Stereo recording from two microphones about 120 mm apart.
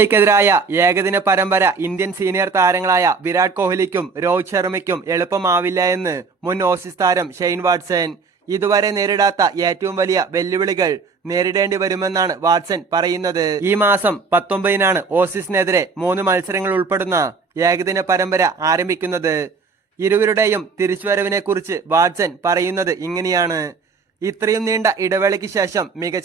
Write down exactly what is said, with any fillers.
ക്കെതിരായ ഏകദിന പരമ്പര Indian senior താരങ്ങളായ വിരാട് കോഹ്ലിക്കും രോഹിത് ശർമ്മയ്ക്കും എളുപ്പമാവില്ല എന്ന് മുൻ ഓസീസ് താരം ഷെയ്ൻ വാട്സൺ. ഇതുവരെ നേരിടാത്ത ഏറ്റവും വലിയ വെല്ലുവിളികൾ നേരിടേണ്ടി വരുമെന്നാണ് വാട്സൺ പറയുന്നത്. ഈ മാസം പത്തൊമ്പതിനാണ് ഓസീസിനെതിരെ മൂന്ന് മത്സരങ്ങൾ ഉൾപ്പെടുന്ന ഏകദിന പരമ്പര ആരംഭിക്കുന്നത്. ഇരുവരുടെയും തിരിച്ചുവരവിനെ കുറിച്ച് വാട്സൺ പറയുന്നത് ഇങ്ങനെയാണ്: ഇത്രയും നീണ്ട ഇടവേളയ്ക്ക് ശേഷം മികച്ച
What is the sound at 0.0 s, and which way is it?
Speech, 20° right (ahead or behind).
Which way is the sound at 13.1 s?
30° right (ahead or behind).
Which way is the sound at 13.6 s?
20° right (ahead or behind).